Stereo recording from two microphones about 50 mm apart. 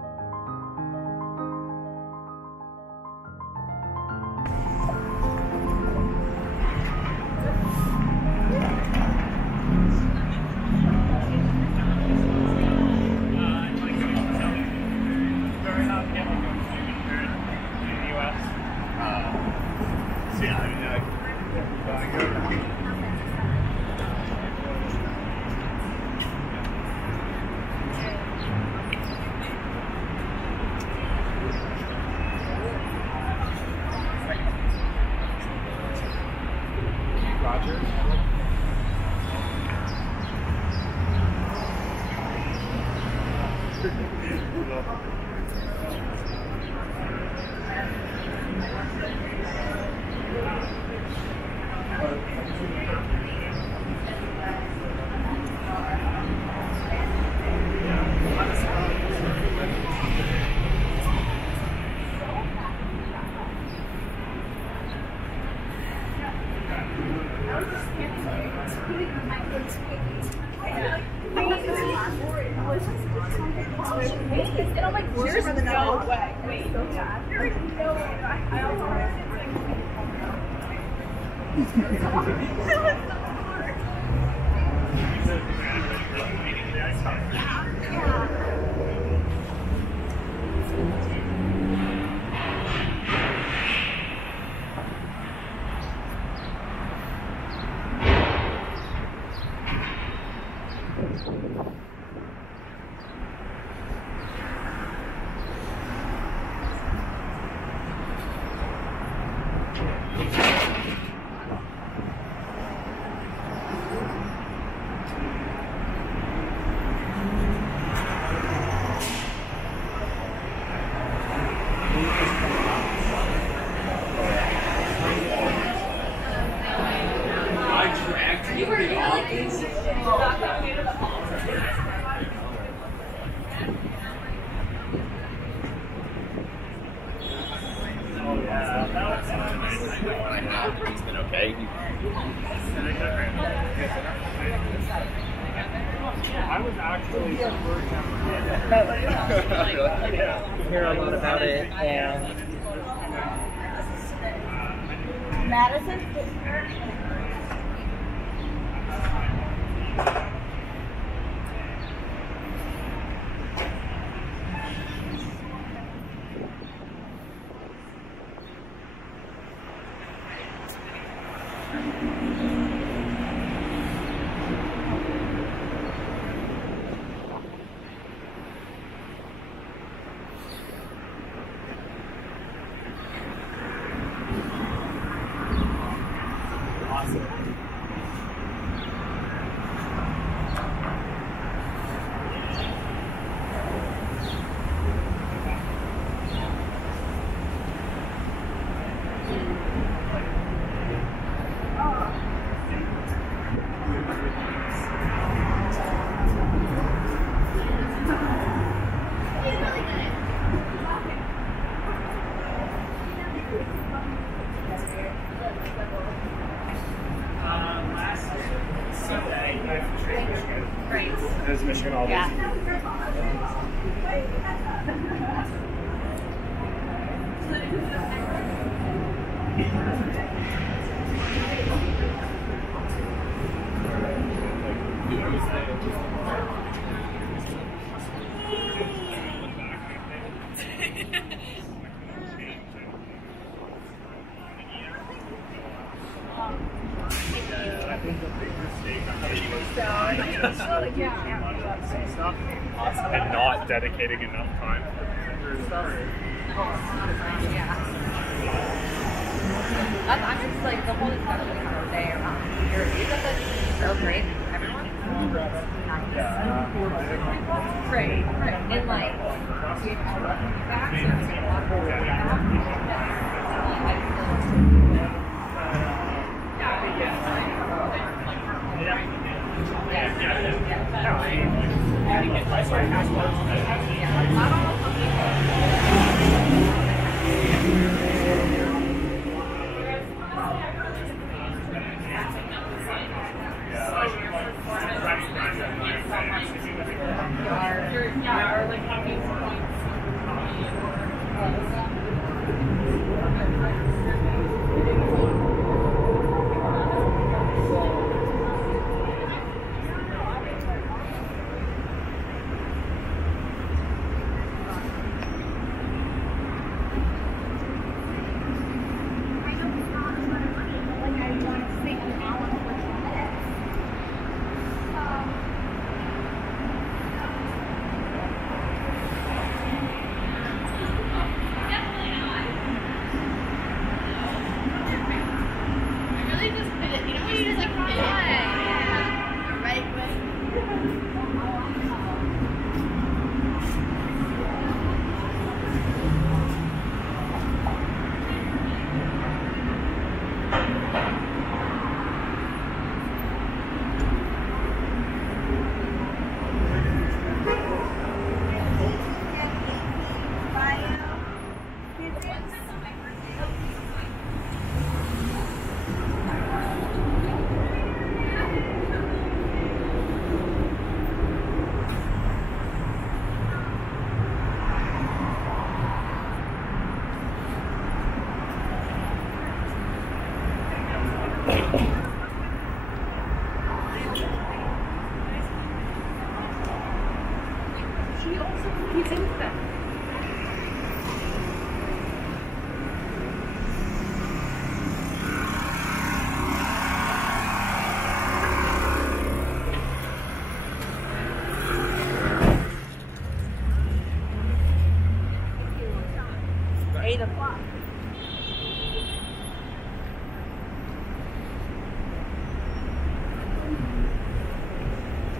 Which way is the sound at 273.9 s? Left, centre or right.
Centre.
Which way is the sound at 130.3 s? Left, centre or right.
Left.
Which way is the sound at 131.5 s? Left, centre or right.
Centre.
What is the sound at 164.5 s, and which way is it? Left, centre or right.
Train, left.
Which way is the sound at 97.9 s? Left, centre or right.
Centre.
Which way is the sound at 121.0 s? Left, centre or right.
Centre.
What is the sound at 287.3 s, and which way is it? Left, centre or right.
Vehicle, centre.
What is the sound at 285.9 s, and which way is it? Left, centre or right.
Vehicle, centre.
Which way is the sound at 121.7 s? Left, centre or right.
Left.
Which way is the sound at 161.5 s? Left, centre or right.
Centre.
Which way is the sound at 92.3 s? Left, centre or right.
Centre.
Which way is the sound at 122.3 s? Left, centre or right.
Left.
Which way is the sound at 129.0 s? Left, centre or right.
Centre.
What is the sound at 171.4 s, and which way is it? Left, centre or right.
Vehicle, centre.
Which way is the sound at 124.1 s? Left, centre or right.
Right.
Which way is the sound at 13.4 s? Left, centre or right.
Centre.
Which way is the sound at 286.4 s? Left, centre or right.
Centre.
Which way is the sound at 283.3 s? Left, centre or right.
Centre.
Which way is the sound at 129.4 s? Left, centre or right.
Centre.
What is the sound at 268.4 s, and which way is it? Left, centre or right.
Speech, left.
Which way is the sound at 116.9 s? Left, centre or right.
Centre.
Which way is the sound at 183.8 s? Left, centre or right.
Right.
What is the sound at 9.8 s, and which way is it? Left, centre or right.
Vehicle, centre.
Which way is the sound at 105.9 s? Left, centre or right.
Centre.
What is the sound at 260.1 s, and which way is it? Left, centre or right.
Speech, centre.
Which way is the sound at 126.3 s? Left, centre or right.
Centre.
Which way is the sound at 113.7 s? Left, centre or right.
Centre.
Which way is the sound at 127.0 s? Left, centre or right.
Right.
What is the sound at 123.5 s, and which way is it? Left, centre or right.
Vehicle, centre.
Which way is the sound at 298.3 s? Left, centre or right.
Centre.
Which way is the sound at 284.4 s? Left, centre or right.
Centre.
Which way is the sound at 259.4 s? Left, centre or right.
Centre.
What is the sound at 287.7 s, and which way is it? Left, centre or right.
Music, centre.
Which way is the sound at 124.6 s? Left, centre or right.
Centre.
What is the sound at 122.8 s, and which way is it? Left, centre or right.
Music, centre.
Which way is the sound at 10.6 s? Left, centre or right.
Centre.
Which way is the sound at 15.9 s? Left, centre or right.
Centre.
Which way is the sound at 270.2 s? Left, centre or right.
Left.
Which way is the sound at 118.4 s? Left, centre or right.
Centre.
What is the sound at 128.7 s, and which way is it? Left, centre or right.
Chatter, right.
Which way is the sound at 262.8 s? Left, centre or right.
Centre.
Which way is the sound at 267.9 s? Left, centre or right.
Left.